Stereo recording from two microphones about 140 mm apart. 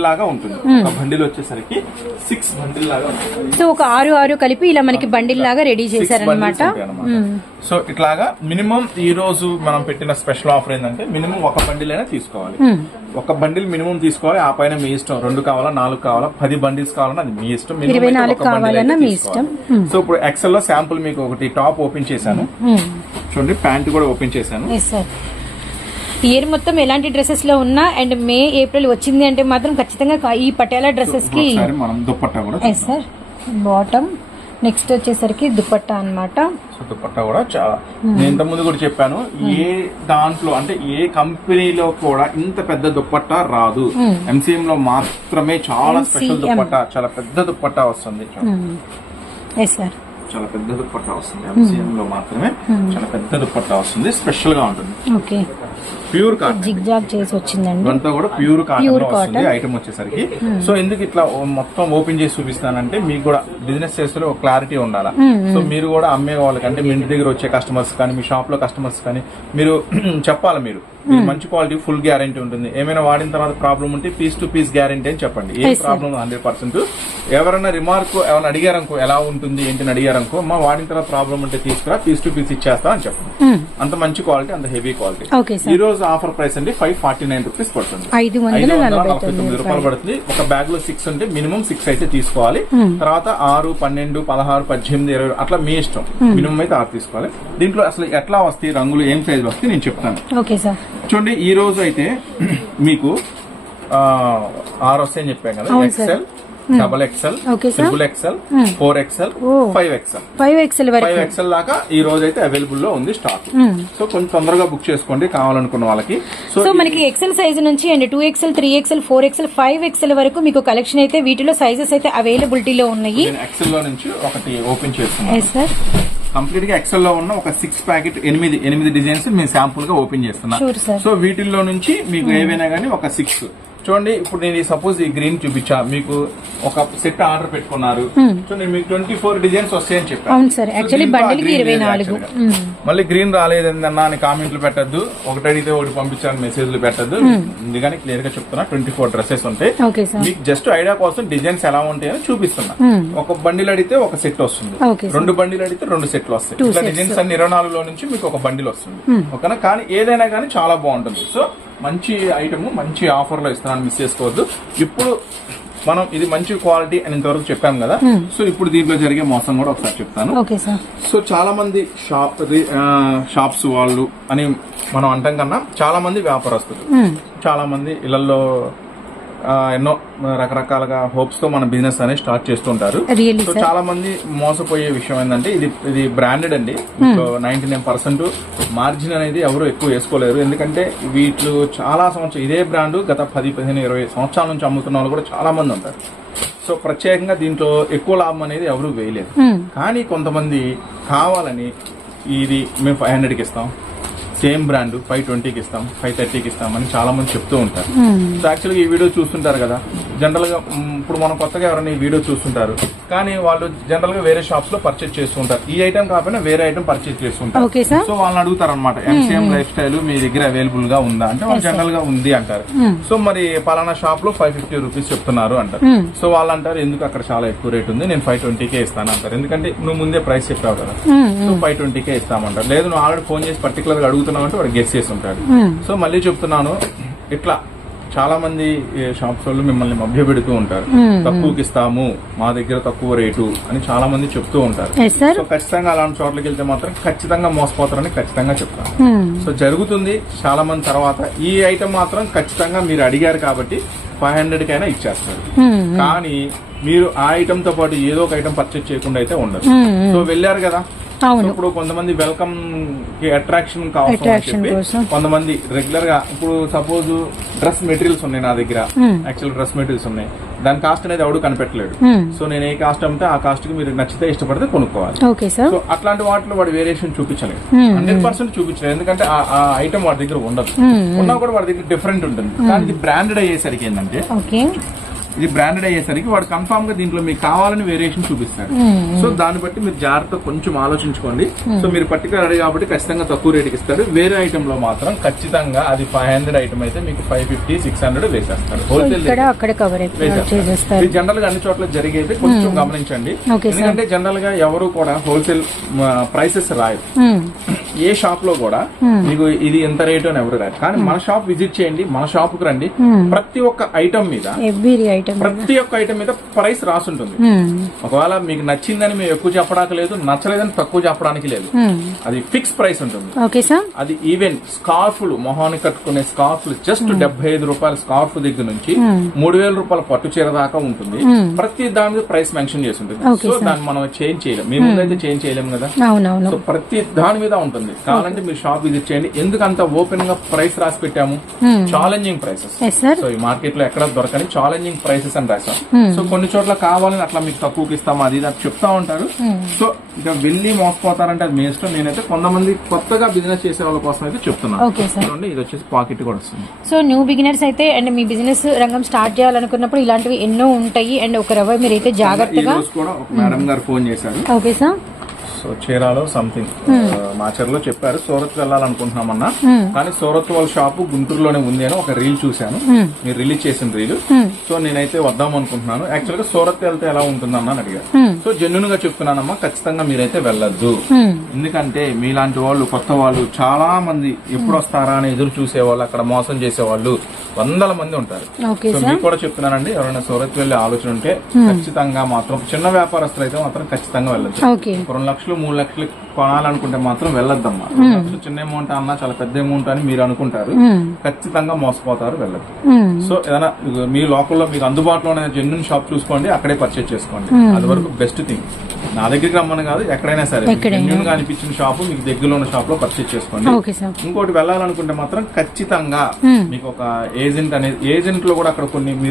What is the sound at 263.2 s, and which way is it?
Speech, 5° left (ahead or behind).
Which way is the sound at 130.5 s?
Centre (ahead or behind).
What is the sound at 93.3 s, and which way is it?
Speech, 5° right (ahead or behind).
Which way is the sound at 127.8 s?
Centre (ahead or behind).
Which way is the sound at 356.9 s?
5° right (ahead or behind).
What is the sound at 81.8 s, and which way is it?
Speech, centre (ahead or behind).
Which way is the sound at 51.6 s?
Centre (ahead or behind).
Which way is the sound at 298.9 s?
Centre (ahead or behind).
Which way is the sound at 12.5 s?
5° right (ahead or behind).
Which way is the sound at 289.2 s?
15° right (ahead or behind).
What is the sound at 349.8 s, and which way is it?
Speech, 10° right (ahead or behind).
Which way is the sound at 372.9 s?
Centre (ahead or behind).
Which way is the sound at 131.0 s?
10° right (ahead or behind).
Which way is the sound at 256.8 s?
10° left (ahead or behind).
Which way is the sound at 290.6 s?
15° right (ahead or behind).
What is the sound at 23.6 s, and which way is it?
A woman's voice, 5° right (ahead or behind).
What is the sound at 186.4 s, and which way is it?
Speech, 5° left (ahead or behind).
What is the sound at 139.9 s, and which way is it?
A man's voice, centre (ahead or behind).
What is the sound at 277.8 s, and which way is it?
Speech, centre (ahead or behind).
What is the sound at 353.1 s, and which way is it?
Speech, 30° right (ahead or behind).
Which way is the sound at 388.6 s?
Centre (ahead or behind).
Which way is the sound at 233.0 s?
Centre (ahead or behind).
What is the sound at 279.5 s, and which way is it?
Speech, centre (ahead or behind).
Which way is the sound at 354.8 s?
Centre (ahead or behind).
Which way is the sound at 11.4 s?
20° left (ahead or behind).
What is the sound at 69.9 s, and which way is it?
Speech, centre (ahead or behind).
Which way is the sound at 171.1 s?
35° right (ahead or behind).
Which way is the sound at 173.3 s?
Centre (ahead or behind).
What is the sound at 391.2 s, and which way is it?
Speech, centre (ahead or behind).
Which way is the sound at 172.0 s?
20° right (ahead or behind).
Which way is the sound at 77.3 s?
Centre (ahead or behind).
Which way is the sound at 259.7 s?
5° right (ahead or behind).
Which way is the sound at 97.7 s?
10° right (ahead or behind).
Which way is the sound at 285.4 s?
5° right (ahead or behind).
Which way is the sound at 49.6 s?
5° right (ahead or behind).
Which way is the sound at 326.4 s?
Centre (ahead or behind).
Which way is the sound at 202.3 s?
Centre (ahead or behind).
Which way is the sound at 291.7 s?
5° right (ahead or behind).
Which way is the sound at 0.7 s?
5° right (ahead or behind).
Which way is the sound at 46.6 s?
Centre (ahead or behind).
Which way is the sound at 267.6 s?
Centre (ahead or behind).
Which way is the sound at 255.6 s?
5° right (ahead or behind).